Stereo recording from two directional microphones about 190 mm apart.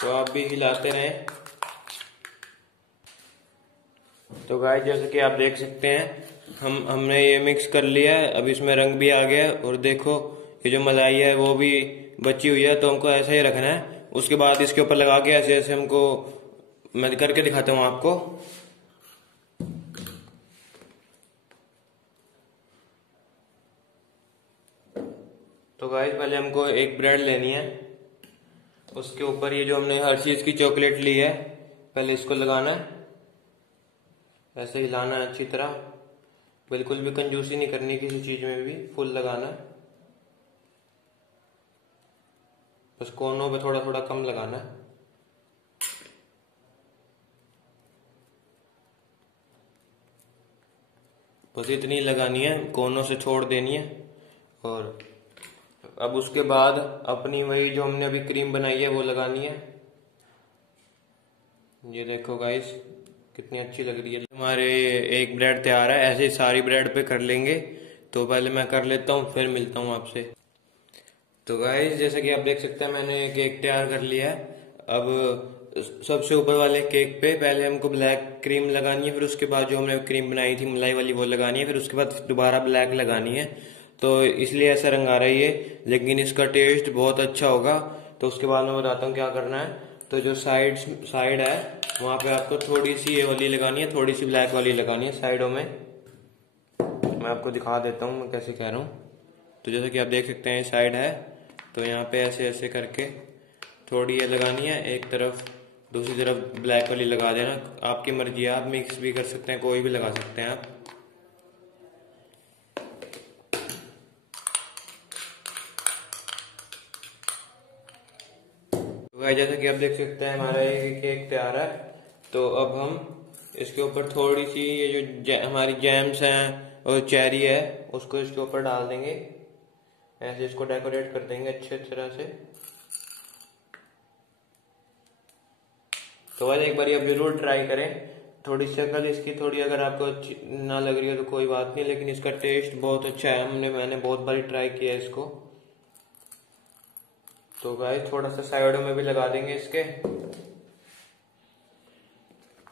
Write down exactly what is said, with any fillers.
तो आप भी हिलाते रहें। तो गाइस जैसे कि आप देख सकते हैं हम हमने ये मिक्स कर लिया है। अब इसमें रंग भी आ गया और देखो ये जो मलाई है वो भी बची हुई है, तो हमको ऐसा ही रखना है। उसके बाद इसके ऊपर लगा के ऐसे ऐसे हमको मैं करके दिखाता हूँ आपको। तो गाइस पहले हमको एक ब्रेड लेनी है, उसके ऊपर ये जो हमने हर्शीज की चॉकलेट ली है पहले इसको लगाना है, ऐसे हिलाना है अच्छी तरह, बिल्कुल भी कंजूसी नहीं करनी किसी चीज में भी, फुल लगाना है। बस कोनों पे थोड़ा थोड़ा कम लगाना है। बस इतनी लगानी है, कोनों से छोड़ देनी है। और अब उसके बाद अपनी वही जो हमने अभी क्रीम बनाई है वो लगानी है। ये देखो गाइस कितनी अच्छी लग रही है। हमारे एक ब्रेड तैयार है, ऐसे सारी ब्रेड पे कर लेंगे। तो पहले मैं कर लेता हूँ फिर मिलता हूँ आपसे। तो गाइस जैसे कि आप देख सकते हैं मैंने केक तैयार कर लिया है। अब सबसे ऊपर वाले केक पे पहले हमको ब्लैक क्रीम लगानी है, फिर उसके बाद जो हमने क्रीम बनाई थी मलाई वाली वो लगानी है, फिर उसके बाद दोबारा ब्लैक लगानी है। तो इसलिए ऐसा रंग आ रही है, लेकिन इसका टेस्ट बहुत अच्छा होगा। तो उसके बाद मैं बताता हूँ क्या करना है। तो जो साइड साइड है वहां पे आपको थोड़ी सी ये वाली लगानी है, थोड़ी सी ब्लैक वाली लगानी है साइडों में। मैं आपको दिखा देता हूँ मैं कैसे कह रहा हूँ। तो जैसे कि आप देख सकते हैं साइड है, तो यहाँ पे ऐसे ऐसे करके थोड़ी ये लगानी है एक तरफ, दूसरी तरफ ब्लैक वाली लगा देना। आपकी मर्जी है, आप मिक्स भी कर सकते हैं, कोई भी लगा सकते हैं आप। तो जैसा कि आप देख सकते हैं हमारा ये केक तैयार है। तो अब हम इसके ऊपर थोड़ी सी ये जो जै, हमारी जैम्स हैं और चेरी है उसको इसके ऊपर डाल देंगे, ऐसे इसको डेकोरेट कर देंगे अच्छे तरह से। तो वैसे एक बार आप जरूर ट्राई करें। थोड़ी शक्ल इसकी थोड़ी अगर आपको अच्छी ना लग रही है तो कोई बात नहीं, लेकिन इसका टेस्ट बहुत अच्छा है। हमने मैंने बहुत बार ट्राई किया है इसको। तो गाइस थोड़ा सा साइडों में भी लगा देंगे इसके।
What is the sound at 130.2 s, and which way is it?
Speech, 25° left (ahead or behind).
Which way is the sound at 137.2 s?
10° left (ahead or behind).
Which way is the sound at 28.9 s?
Centre (ahead or behind).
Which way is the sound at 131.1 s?
20° left (ahead or behind).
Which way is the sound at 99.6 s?
40° left (ahead or behind).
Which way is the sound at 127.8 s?
20° left (ahead or behind).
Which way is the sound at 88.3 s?
25° left (ahead or behind).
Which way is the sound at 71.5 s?
55° left (ahead or behind).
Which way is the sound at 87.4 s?
45° left (ahead or behind).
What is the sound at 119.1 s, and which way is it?
A man's voice, 45° left (ahead or behind).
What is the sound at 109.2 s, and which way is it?
Speech, 50° left (ahead or behind).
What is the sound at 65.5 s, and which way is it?
Mantra, 45° left (ahead or behind).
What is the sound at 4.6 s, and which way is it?
A man's voice, 10° left (ahead or behind).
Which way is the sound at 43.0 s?
25° left (ahead or behind).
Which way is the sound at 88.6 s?
10° left (ahead or behind).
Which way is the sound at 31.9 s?
25° left (ahead or behind).